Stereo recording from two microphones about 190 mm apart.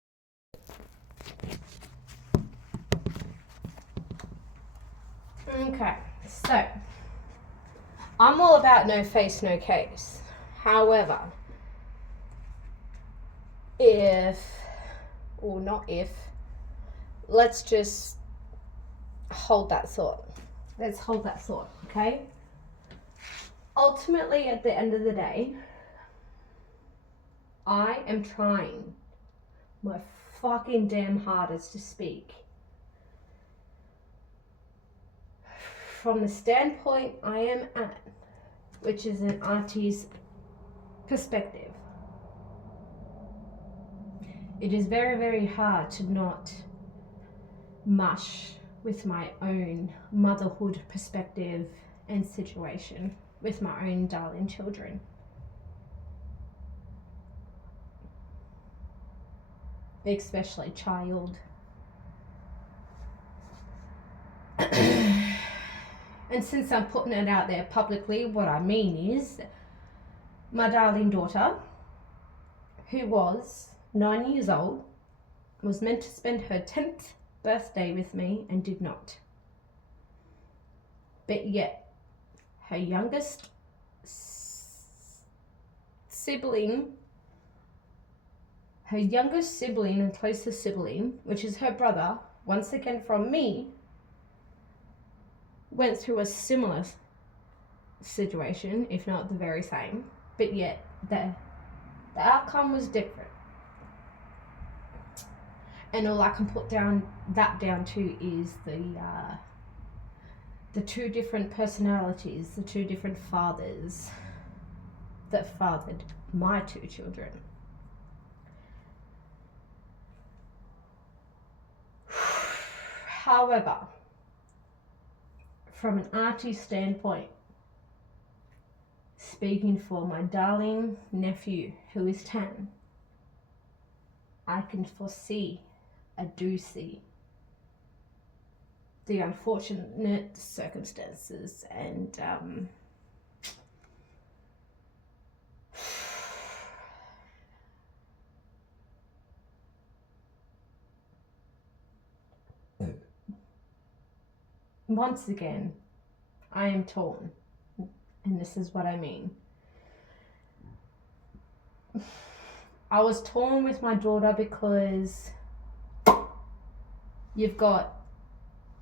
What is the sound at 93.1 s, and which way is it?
Speech, 45° left (ahead or behind).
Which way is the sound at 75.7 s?
50° left (ahead or behind).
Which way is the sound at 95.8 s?
50° left (ahead or behind).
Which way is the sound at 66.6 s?
45° left (ahead or behind).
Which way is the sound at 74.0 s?
45° left (ahead or behind).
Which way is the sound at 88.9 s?
45° left (ahead or behind).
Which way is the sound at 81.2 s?
45° left (ahead or behind).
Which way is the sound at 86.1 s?
45° left (ahead or behind).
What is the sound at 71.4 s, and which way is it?
A woman's voice, 50° left (ahead or behind).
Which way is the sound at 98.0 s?
50° left (ahead or behind).